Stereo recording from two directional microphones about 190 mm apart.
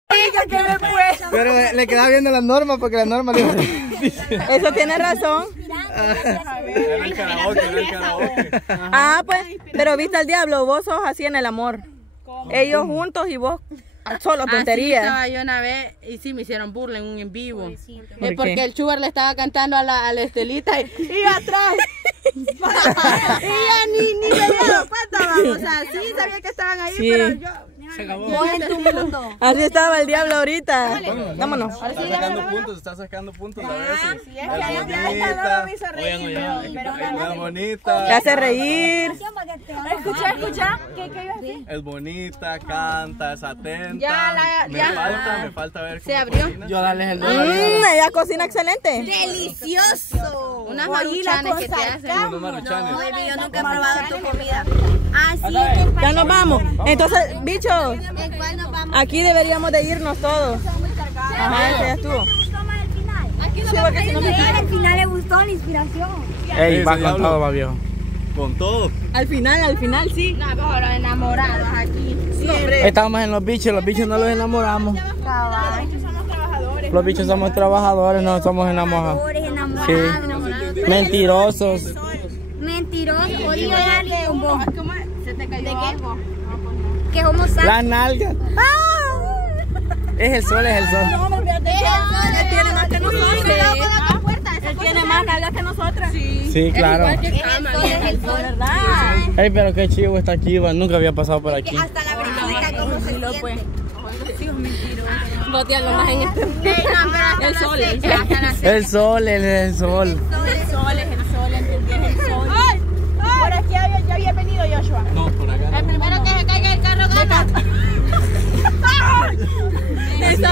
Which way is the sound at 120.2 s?
60° right (ahead or behind).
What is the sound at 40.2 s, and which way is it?
Chatter, 10° left (ahead or behind).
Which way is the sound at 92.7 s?
45° right (ahead or behind).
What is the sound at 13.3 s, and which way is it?
Speech, 10° right (ahead or behind).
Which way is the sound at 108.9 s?
5° left (ahead or behind).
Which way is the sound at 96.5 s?
45° right (ahead or behind).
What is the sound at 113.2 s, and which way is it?
Vehicle, 15° right (ahead or behind).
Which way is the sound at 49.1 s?
45° right (ahead or behind).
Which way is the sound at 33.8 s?
30° right (ahead or behind).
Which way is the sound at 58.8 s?
30° right (ahead or behind).